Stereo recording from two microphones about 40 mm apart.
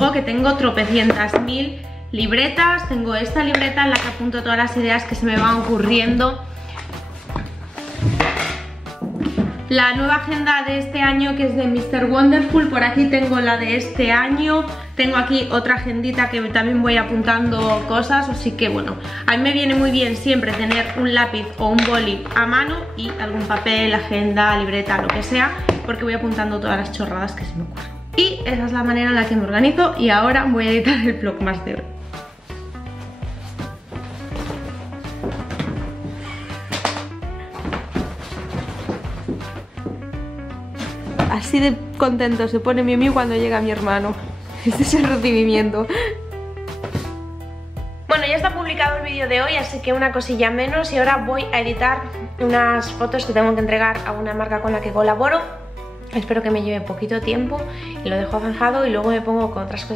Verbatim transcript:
Que tengo tropecientas mil libretas. Tengo esta libreta en la que apunto todas las ideas que se me van ocurriendo. La nueva agenda de este año, que es de mister Wonderful. Por aquí tengo la de este año. Tengo aquí otra agendita que también voy apuntando cosas. Así que bueno, a mí me viene muy bien siempre tener un lápiz o un boli a mano y algún papel, agenda, libreta, lo que sea, porque voy apuntando todas las chorradas que se me ocurren. Y esa es la manera en la que me organizo. Y ahora voy a editar el vlogmas de hoy. Así de contento se pone Miu Miu cuando llega mi hermano. Este es el recibimiento. Bueno, ya está publicado el vídeo de hoy, así que una cosilla menos. Y ahora voy a editar unas fotos que tengo que entregar a una marca con la que colaboro. Espero que me lleve poquito tiempo y lo dejo zanjado y luego me pongo con otras cosas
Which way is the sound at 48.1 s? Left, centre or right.
Centre.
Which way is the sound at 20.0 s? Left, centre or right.
Centre.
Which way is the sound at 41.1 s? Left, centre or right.
Centre.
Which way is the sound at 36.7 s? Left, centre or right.
Centre.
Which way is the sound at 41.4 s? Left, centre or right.
Centre.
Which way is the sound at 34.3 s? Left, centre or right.
Centre.